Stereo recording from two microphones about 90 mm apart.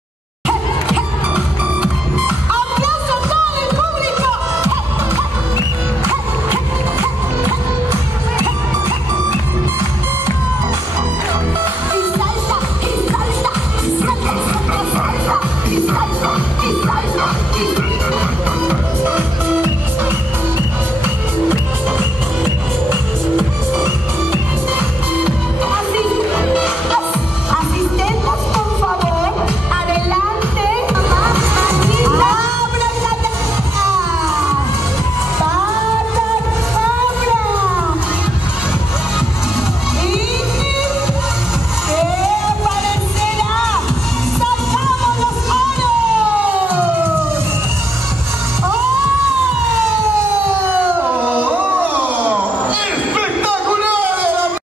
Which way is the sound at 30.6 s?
15° right (ahead or behind).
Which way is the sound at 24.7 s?
15° right (ahead or behind).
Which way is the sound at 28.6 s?
5° right (ahead or behind).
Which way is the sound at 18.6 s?
20° right (ahead or behind).